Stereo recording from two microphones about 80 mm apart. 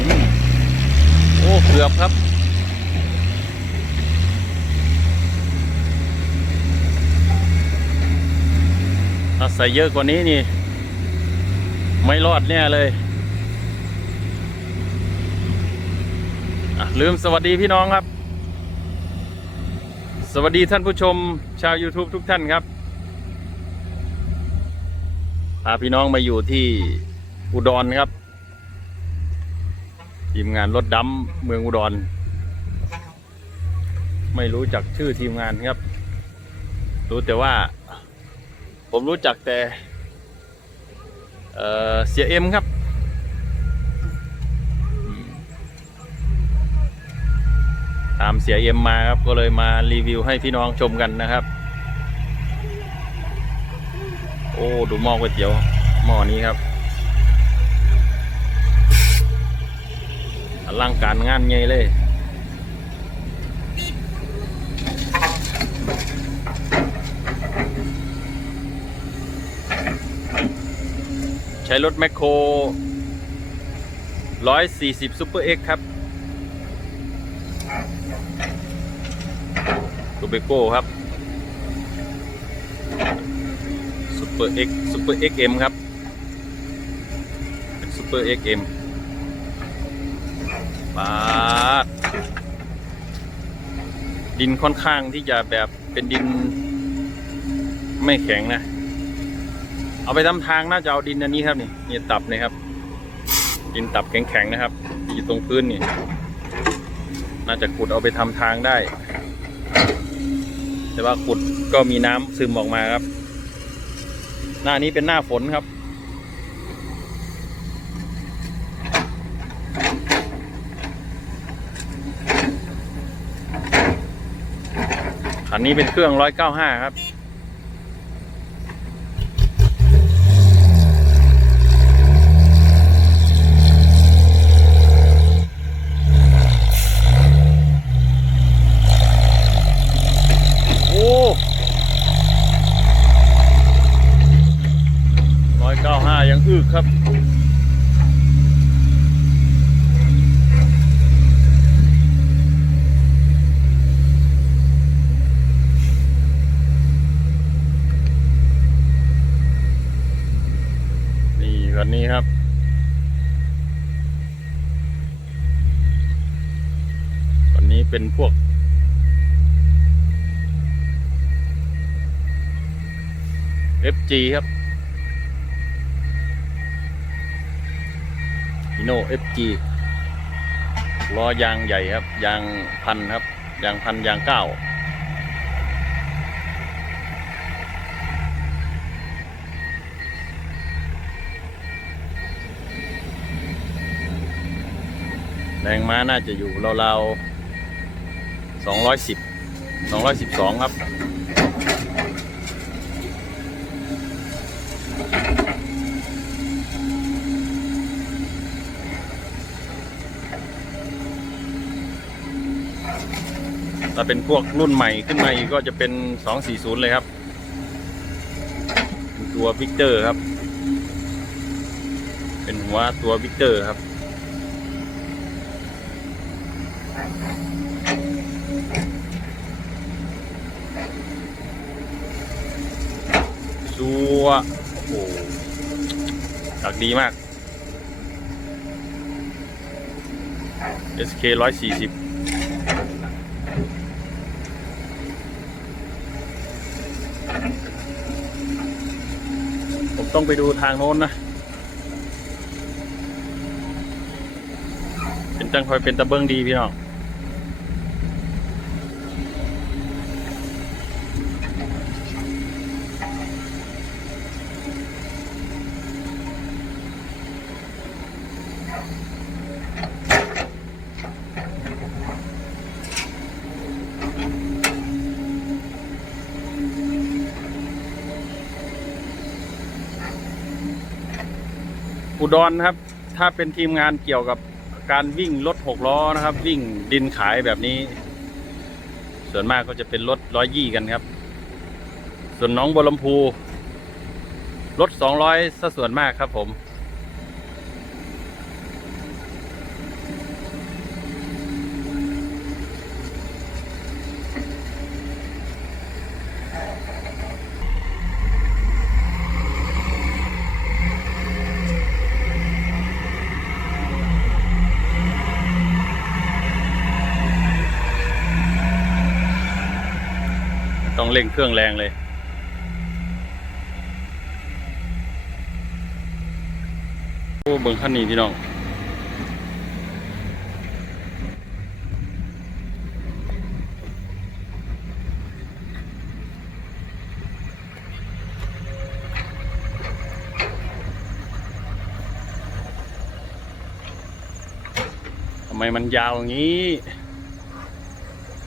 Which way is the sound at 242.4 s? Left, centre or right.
Centre.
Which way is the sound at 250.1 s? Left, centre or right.
Left.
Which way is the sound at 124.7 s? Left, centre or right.
Centre.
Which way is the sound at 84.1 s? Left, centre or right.
Centre.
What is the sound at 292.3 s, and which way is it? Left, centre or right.
Speech, centre.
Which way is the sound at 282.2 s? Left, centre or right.
Centre.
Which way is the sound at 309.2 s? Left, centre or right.
Right.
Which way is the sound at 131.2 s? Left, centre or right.
Right.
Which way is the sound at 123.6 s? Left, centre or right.
Right.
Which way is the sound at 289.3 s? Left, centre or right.
Centre.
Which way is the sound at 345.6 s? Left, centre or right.
Centre.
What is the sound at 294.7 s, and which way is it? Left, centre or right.
Speech, centre.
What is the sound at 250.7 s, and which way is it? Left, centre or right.
Speech, left.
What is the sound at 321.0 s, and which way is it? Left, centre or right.
Speech, centre.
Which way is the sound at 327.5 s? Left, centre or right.
Centre.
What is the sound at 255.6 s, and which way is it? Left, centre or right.
Speech, centre.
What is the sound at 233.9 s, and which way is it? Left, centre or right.
Speech, centre.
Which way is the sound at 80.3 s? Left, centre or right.
Centre.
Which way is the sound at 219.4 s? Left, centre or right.
Centre.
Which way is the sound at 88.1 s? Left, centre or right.
Centre.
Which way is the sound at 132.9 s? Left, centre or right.
Right.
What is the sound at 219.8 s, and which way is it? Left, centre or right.
Speech, centre.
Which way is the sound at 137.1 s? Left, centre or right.
Centre.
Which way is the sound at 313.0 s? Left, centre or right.
Centre.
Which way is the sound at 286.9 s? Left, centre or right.
Centre.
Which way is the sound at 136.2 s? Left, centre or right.
Centre.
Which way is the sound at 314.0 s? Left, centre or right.
Centre.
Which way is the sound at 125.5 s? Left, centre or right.
Centre.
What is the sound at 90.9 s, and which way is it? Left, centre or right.
Speech, centre.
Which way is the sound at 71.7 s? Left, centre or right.
Centre.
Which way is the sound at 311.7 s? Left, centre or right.
Right.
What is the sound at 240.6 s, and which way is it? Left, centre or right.
Speech, centre.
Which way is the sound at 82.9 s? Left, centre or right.
Centre.